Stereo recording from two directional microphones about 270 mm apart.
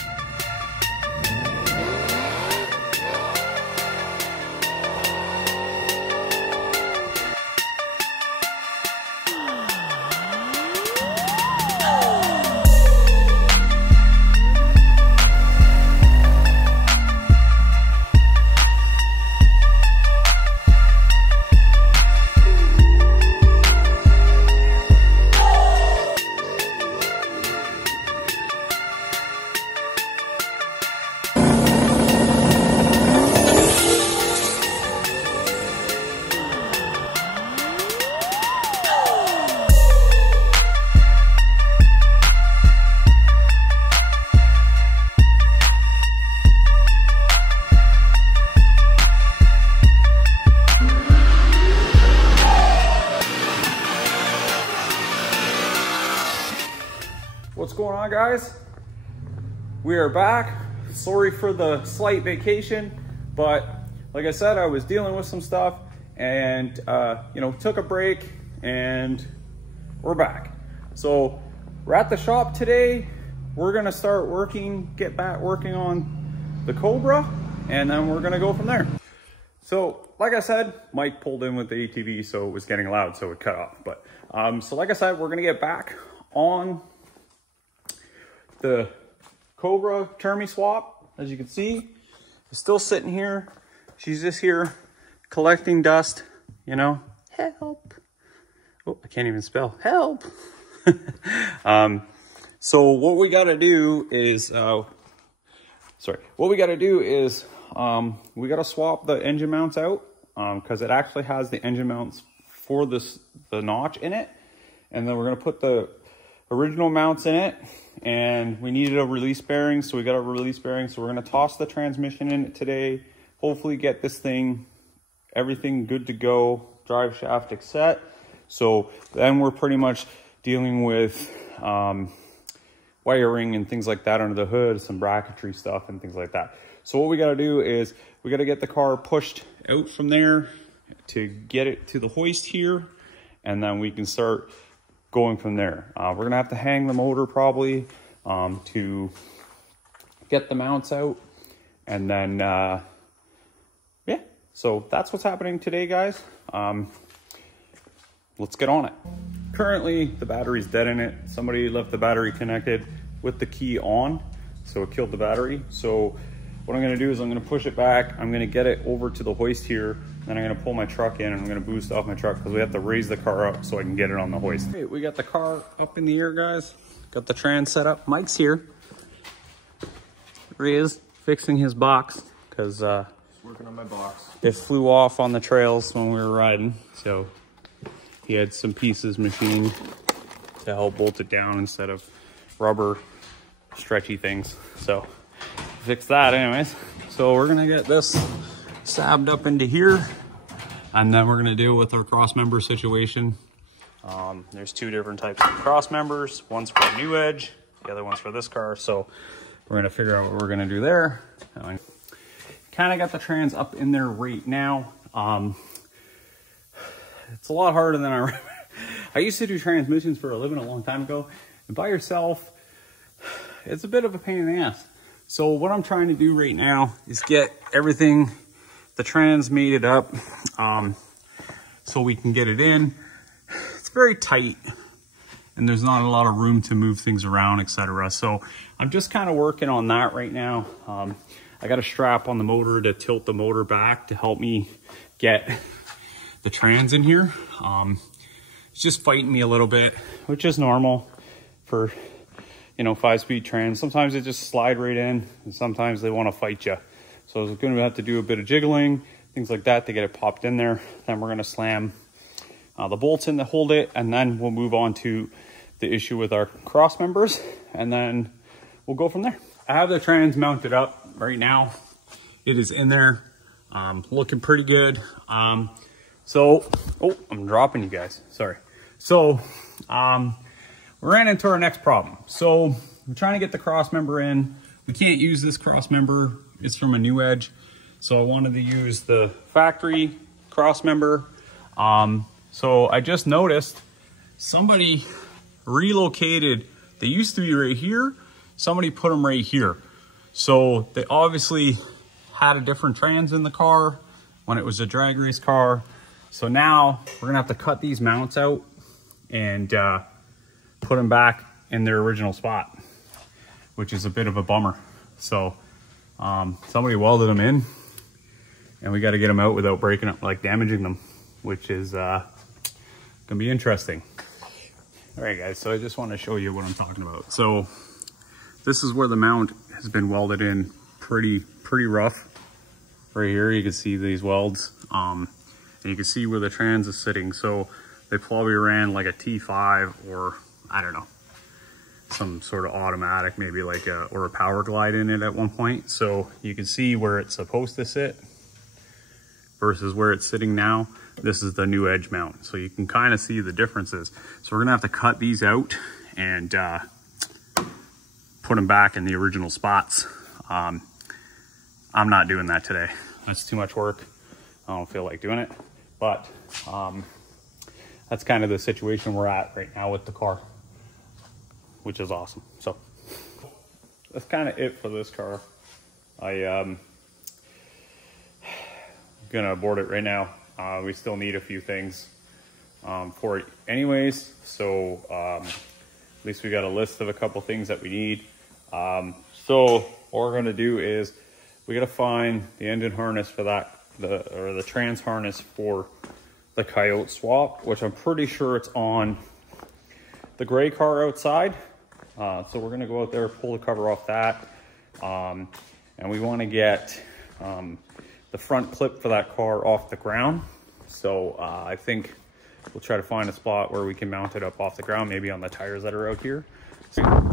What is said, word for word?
What's going on, guys? We are back. Sorry for the slight vacation, but like I said, I was dealing with some stuff and uh, you know, took a break and we're back. So we're at the shop today. We're gonna start working, get back working on the Cobra, and then we're gonna go from there. So like I said, Mike pulled in with the A T V, so it was getting loud, so it cut off. But um, so like I said, we're gonna get back on the Cobra Termi swap. As you can see, it's still sitting here. She's just here collecting dust, you know, help. Oh, I can't even spell help. um, so what we got to do is, uh, sorry, what we got to do is um, we got to swap the engine mounts out because um, it actually has the engine mounts for this, the notch in it. And then we're going to put the original mounts in it, and we needed a release bearing, so we got a release bearing. So we're going to toss the transmission in it today, hopefully get this thing, everything good to go, drive shaft set. So then we're pretty much dealing with um, wiring and things like that under the hood, some bracketry stuff and things like that. So what we got to do is we got to get the car pushed out from there to get it to the hoist here, and then we can start going from there. Uh, we're gonna have to hang the motor probably um, to get the mounts out, and then uh, yeah, so that's what's happening today, guys. Um, let's get on it. Currently the battery's dead in it. Somebody left the battery connected with the key on, so it killed the battery. So what I'm gonna do is I'm gonna push it back, I'm gonna get it over to the hoist here, then I'm gonna pull my truck in and I'm gonna boost off my truck because we have to raise the car up so I can get it on the hoist. Okay, we got the car up in the air, guys. Got the trans set up. Mike's here. There he is, fixing his box because uh, working on my box. It flew off on the trails when we were riding, so he had some pieces machined to help bolt it down instead of rubber stretchy things. So fix that anyways. So we're gonna get this sabbed up into here, and then we're gonna deal with our cross member situation. Um, there's two different types of cross members. One's for New Edge, the other one's for this car. So we're gonna figure out what we're gonna do there. Kind of got the trans up in there right now. Um, It's a lot harder than I remember. I used to do transmissions for a living a long time ago, and by yourself, it's a bit of a pain in the ass. So what I'm trying to do right now is get everything, the trans mated up, um, so we can get it in. It's very tight, and there's not a lot of room to move things around, et cetera. So I'm just kind of working on that right now. Um, I got a strap on the motor to tilt the motor back to help me get the trans in here. Um, it's just fighting me a little bit, which is normal for, you know, five-speed trans. Sometimes they just slide right in, and sometimes they want to fight you. So we're going to have to do a bit of jiggling, things like that to get it popped in there. Then we're going to slam uh, the bolts in to hold it, and then we'll move on to the issue with our cross members, and then we'll go from there. I have the trans mounted up right now. It is in there, um, looking pretty good. Um, so, oh, I'm dropping you guys, sorry. So, um, we ran into our next problem. So we're trying to get the cross member in. We can't use this cross member. It's from a New Edge. So I wanted to use the factory cross member. Um, so I just noticed somebody relocated. They used to be right here. Somebody put them right here. So they obviously had a different trans in the car when it was a drag race car. So now we're gonna have to cut these mounts out and uh, put them back in their original spot, which is a bit of a bummer. So um, somebody welded them in, and we got to get them out without breaking up, like damaging them, which is uh, gonna be interesting. All right, guys, so I just want to show you what I'm talking about. So this is where the mount has been welded in pretty, pretty rough. Right here, you can see these welds, um, and you can see where the trans is sitting. So they probably ran like a T five, or I don't know, some sort of automatic, maybe like a, or a power glide in it at one point. So you can see where it's supposed to sit versus where it's sitting now. This is the New Edge mount. So you can kind of see the differences. So we're gonna have to cut these out and uh, put them back in the original spots. Um, I'm not doing that today. That's too much work. I don't feel like doing it, but um, that's kind of the situation we're at right now with the car, which is awesome. So that's kind of it for this car. I um gonna abort it right now. Uh, we still need a few things um, for it anyways. So um, at least we got a list of a couple things that we need. Um, so what we're gonna do is we gotta find the engine harness for that, the or the trans harness for the Coyote swap, which I'm pretty sure it's on the gray car outside. Uh, so we're gonna go out there, pull the cover off that. Um, and we wanna get um, the front clip for that car off the ground. So uh, I think we'll try to find a spot where we can mount it up off the ground, maybe on the tires that are out here. So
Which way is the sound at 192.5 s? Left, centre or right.
Centre.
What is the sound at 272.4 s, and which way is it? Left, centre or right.
Speech, centre.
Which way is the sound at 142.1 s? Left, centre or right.
Right.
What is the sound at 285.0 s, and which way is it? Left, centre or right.
Speech, right.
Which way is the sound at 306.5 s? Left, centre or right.
Centre.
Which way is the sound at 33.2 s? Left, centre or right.
Centre.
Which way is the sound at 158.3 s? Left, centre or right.
Centre.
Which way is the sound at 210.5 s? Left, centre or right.
Centre.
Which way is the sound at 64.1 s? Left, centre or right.
Centre.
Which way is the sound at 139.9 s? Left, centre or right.
Right.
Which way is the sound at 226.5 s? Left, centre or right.
Centre.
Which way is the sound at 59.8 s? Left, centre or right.
Centre.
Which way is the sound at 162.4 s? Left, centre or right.
Centre.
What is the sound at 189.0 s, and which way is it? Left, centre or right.
Speech, right.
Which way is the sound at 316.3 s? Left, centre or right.
Centre.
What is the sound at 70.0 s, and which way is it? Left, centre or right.
A man's voice, centre.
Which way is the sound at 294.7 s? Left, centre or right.
Right.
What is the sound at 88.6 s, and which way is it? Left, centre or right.
A man's voice, centre.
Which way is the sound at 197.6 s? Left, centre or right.
Right.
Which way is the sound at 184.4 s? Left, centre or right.
Centre.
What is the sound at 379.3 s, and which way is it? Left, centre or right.
Speech, centre.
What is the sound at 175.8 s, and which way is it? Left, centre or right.
Speech, right.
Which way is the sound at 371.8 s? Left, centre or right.
Centre.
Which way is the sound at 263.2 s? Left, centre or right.
Centre.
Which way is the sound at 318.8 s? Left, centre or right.
Centre.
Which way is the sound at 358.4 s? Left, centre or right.
Centre.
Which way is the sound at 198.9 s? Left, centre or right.
Centre.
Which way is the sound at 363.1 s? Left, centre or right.
Right.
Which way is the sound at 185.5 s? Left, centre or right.
Centre.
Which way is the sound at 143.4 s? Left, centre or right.
Centre.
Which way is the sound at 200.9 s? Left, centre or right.
Right.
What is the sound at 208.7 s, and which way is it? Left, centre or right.
Speech, centre.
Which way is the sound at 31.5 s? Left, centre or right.
Centre.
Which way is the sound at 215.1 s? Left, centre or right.
Centre.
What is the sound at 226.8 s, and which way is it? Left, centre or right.
Speech, centre.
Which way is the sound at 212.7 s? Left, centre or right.
Centre.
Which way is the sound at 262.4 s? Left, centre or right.
Centre.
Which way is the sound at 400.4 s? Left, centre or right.
Centre.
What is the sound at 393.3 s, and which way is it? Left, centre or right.
Speech, centre.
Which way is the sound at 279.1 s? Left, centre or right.
Centre.